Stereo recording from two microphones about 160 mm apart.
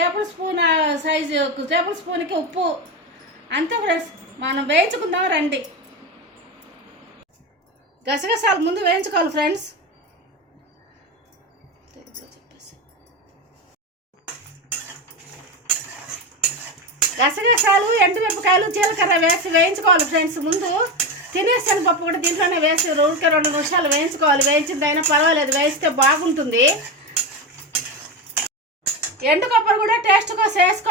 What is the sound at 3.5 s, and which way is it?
A woman's voice, 90° right.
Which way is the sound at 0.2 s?
90° right.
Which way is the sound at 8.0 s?
90° right.